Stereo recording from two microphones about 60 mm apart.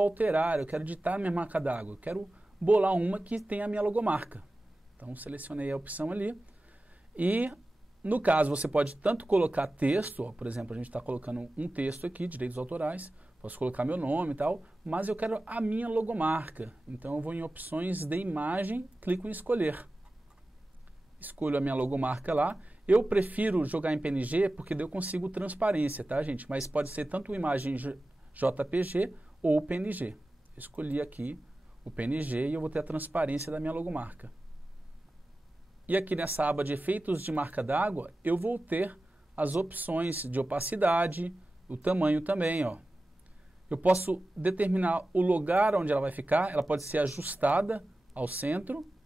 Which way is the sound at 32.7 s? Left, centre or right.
Right.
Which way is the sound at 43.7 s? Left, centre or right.
Right.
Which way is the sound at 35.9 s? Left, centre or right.
Right.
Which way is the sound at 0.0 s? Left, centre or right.
Right.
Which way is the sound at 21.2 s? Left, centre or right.
Right.